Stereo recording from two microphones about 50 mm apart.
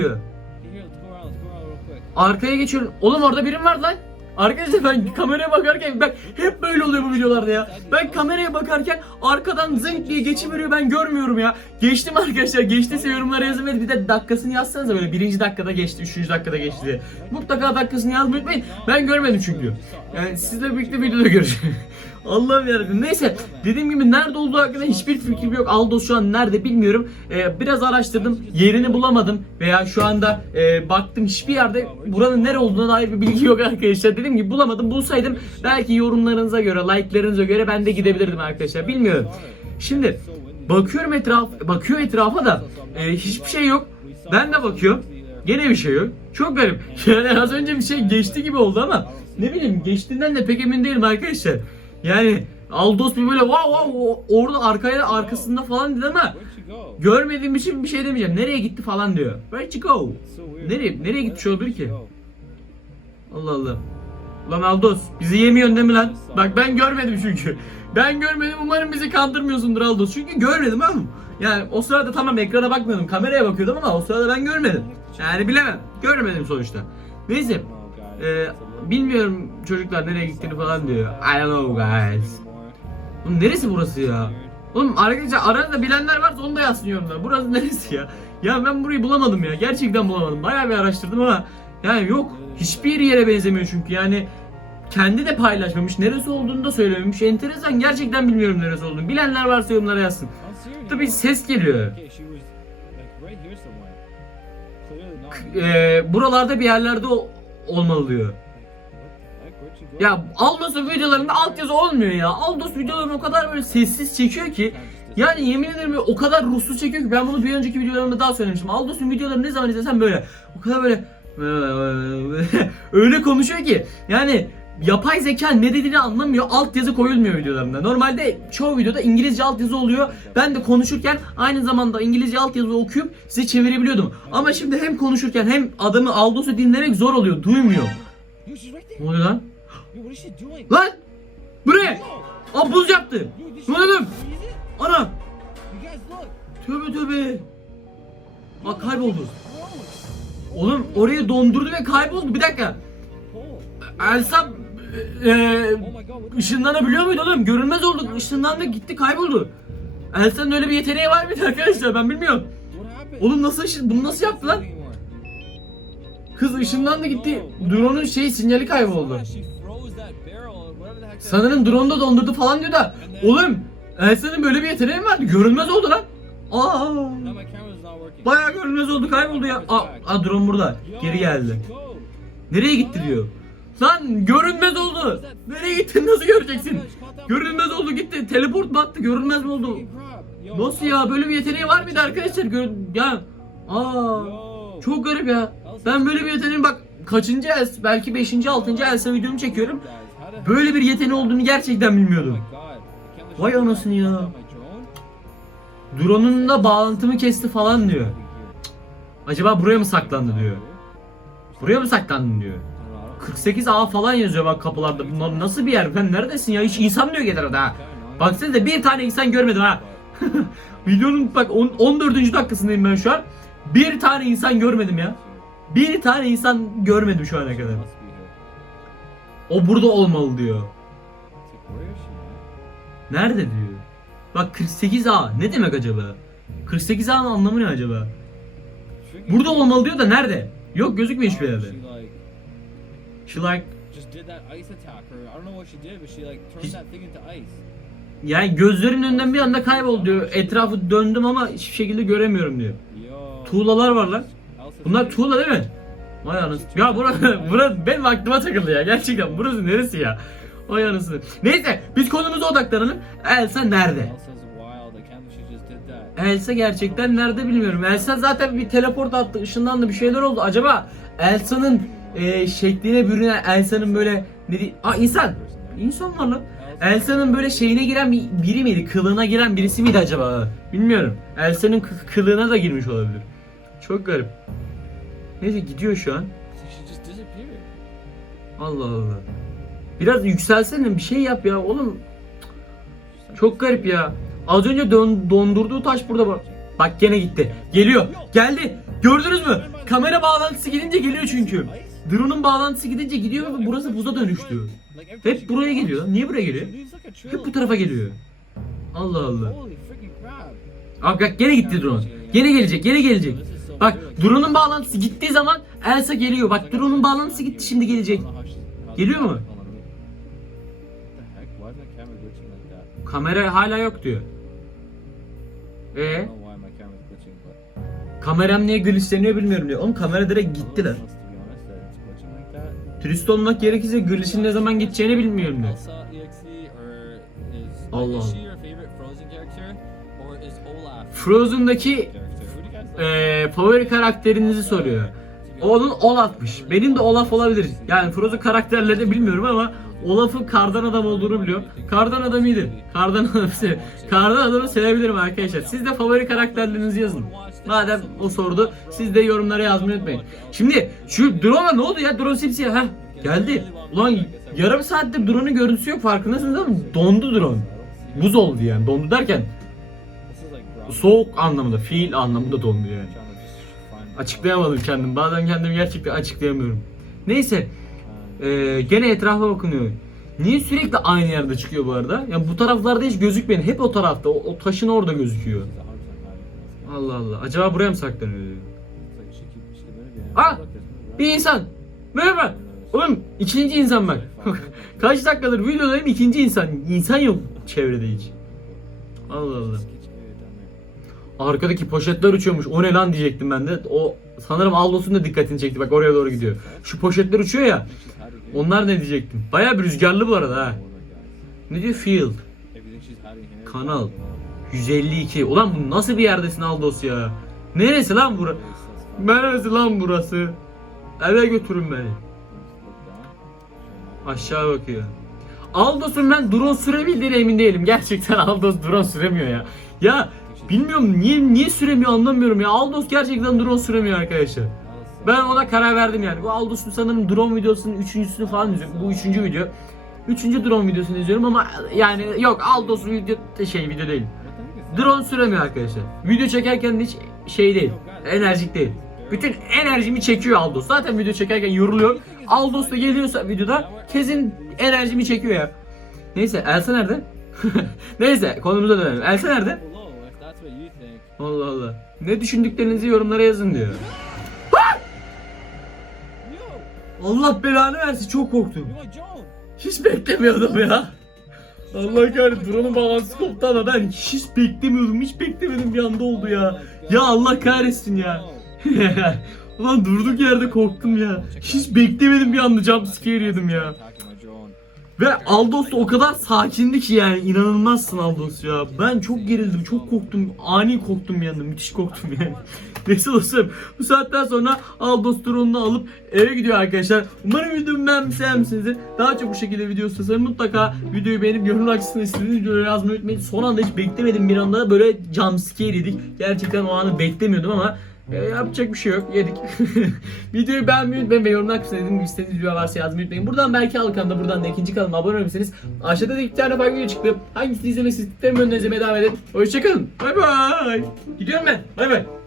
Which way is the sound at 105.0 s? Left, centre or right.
Centre.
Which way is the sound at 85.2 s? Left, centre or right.
Right.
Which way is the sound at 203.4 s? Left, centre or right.
Centre.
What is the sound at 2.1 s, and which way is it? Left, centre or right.
Speech, centre.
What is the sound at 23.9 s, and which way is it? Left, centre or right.
A man's voice, right.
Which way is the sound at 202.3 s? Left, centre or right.
Centre.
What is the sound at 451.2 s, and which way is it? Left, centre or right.
A man's voice, right.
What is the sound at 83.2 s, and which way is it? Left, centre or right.
Speech, centre.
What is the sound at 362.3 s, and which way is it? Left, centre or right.
Speech, right.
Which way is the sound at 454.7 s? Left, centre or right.
Right.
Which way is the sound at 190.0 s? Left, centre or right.
Centre.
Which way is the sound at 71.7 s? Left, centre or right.
Right.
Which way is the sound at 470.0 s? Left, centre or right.
Centre.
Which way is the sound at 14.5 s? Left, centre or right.
Right.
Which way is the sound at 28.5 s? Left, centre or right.
Right.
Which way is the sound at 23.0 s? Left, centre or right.
Right.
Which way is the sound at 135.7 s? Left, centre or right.
Right.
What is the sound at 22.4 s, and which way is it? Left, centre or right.
Speech, centre.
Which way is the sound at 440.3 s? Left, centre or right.
Right.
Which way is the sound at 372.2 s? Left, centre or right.
Centre.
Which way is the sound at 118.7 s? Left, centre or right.
Right.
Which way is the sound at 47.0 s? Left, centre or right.
Centre.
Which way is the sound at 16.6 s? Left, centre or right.
Right.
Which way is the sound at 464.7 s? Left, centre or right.
Centre.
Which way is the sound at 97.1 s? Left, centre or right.
Centre.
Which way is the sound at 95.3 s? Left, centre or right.
Right.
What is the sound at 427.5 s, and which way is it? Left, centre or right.
Speech, right.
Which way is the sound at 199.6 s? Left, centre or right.
Centre.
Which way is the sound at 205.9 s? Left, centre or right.
Centre.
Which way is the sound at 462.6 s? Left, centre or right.
Right.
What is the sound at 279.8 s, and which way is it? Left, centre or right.
Speech, centre.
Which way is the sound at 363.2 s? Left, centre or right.
Centre.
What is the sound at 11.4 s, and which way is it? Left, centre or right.
Speech, right.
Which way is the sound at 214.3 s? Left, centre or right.
Centre.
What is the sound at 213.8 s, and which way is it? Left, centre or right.
Speech, right.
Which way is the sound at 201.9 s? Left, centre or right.
Right.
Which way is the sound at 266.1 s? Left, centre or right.
Centre.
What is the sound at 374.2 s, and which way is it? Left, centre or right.
Speech, right.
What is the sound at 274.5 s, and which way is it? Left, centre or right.
Speech, right.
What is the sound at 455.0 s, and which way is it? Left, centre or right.
Speech, right.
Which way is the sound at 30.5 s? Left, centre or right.
Right.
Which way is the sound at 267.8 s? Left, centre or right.
Right.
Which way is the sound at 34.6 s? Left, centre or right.
Centre.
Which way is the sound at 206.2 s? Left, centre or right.
Right.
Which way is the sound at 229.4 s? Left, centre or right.
Centre.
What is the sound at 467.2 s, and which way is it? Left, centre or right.
A man's voice, right.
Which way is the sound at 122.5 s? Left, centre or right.
Right.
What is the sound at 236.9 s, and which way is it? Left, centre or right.
Speech, right.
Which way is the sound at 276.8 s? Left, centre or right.
Right.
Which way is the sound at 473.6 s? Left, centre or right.
Right.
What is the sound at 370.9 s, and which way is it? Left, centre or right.
Speech, right.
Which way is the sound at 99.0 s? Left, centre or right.
Right.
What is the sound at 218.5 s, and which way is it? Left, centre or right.
Speech, centre.